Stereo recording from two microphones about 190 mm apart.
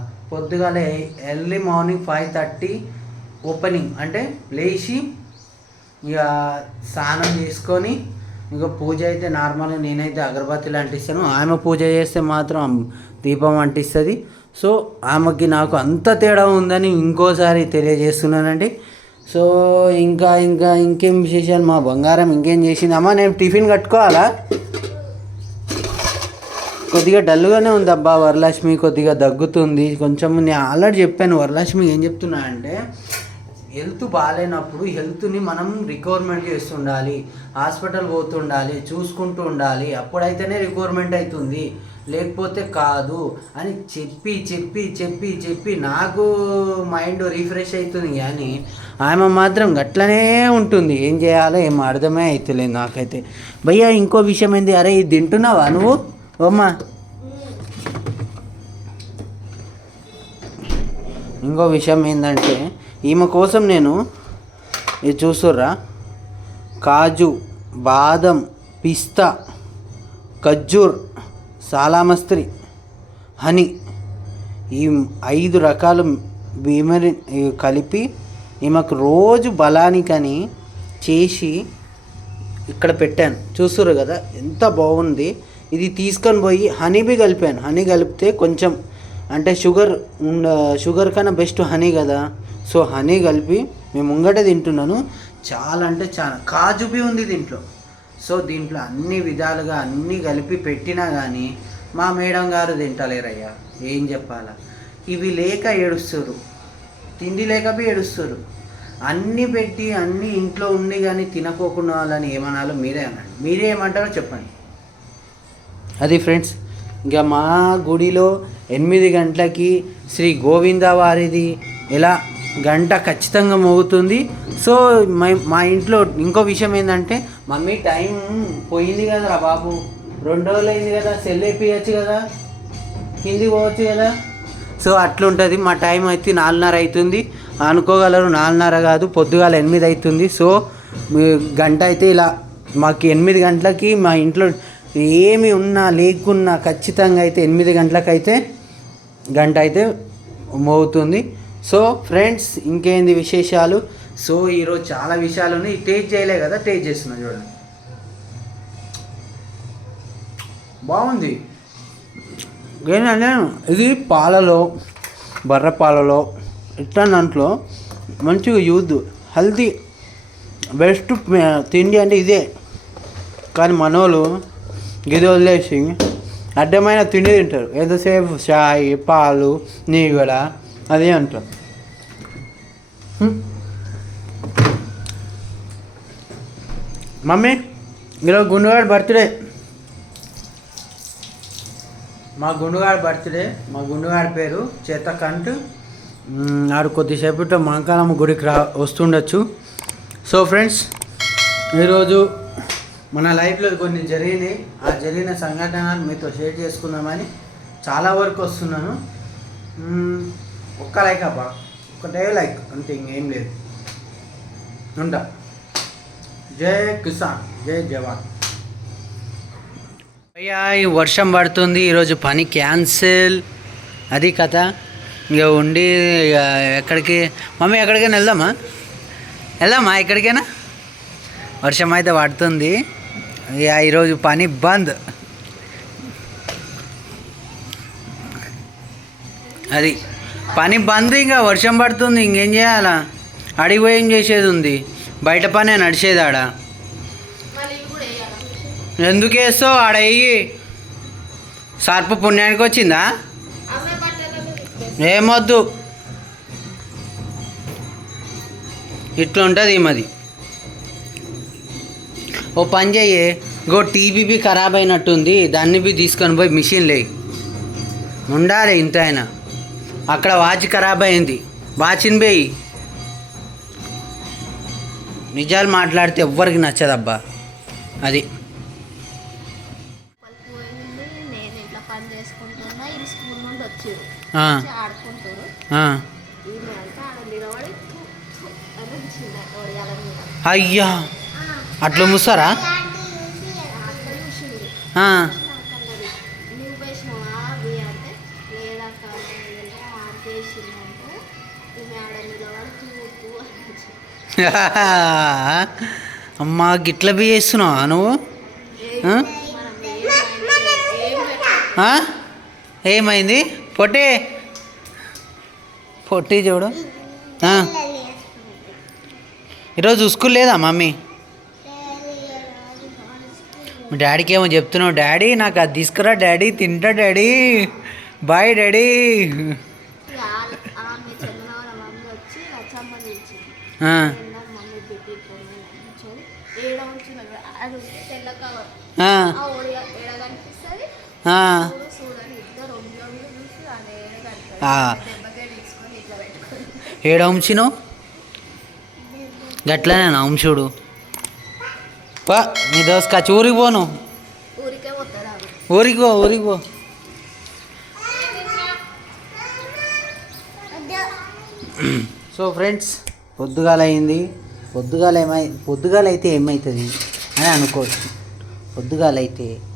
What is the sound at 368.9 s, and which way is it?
Speech, 5° right (ahead or behind).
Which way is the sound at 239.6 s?
Centre (ahead or behind).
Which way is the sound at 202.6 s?
15° right (ahead or behind).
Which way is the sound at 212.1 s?
10° left (ahead or behind).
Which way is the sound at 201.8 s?
25° right (ahead or behind).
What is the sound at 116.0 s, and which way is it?
A man's voice, 5° right (ahead or behind).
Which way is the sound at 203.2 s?
65° left (ahead or behind).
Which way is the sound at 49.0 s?
10° right (ahead or behind).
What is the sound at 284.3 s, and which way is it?
A man's voice, centre (ahead or behind).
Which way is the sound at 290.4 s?
5° left (ahead or behind).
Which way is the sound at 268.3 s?
15° left (ahead or behind).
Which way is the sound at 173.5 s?
Centre (ahead or behind).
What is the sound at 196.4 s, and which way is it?
A man's voice, centre (ahead or behind).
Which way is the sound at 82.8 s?
Centre (ahead or behind).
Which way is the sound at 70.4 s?
5° right (ahead or behind).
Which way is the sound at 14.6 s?
30° right (ahead or behind).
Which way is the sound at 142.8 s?
10° right (ahead or behind).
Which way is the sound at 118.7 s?
5° right (ahead or behind).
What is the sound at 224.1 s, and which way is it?
Speech, 20° left (ahead or behind).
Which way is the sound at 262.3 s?
20° left (ahead or behind).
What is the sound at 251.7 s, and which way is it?
Speech, 10° left (ahead or behind).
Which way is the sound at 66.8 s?
10° right (ahead or behind).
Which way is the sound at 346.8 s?
Centre (ahead or behind).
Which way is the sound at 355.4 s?
15° left (ahead or behind).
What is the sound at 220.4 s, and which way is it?
Speech, 5° left (ahead or behind).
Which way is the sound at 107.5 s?
15° left (ahead or behind).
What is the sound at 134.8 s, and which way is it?
Speech, 15° right (ahead or behind).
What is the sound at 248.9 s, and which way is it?
Speech, 10° left (ahead or behind).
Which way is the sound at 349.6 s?
5° right (ahead or behind).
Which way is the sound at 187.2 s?
5° right (ahead or behind).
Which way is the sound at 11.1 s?
40° left (ahead or behind).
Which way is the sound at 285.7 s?
5° right (ahead or behind).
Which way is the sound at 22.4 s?
5° right (ahead or behind).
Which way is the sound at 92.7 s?
5° right (ahead or behind).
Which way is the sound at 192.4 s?
20° left (ahead or behind).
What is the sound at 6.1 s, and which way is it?
Speech, 10° left (ahead or behind).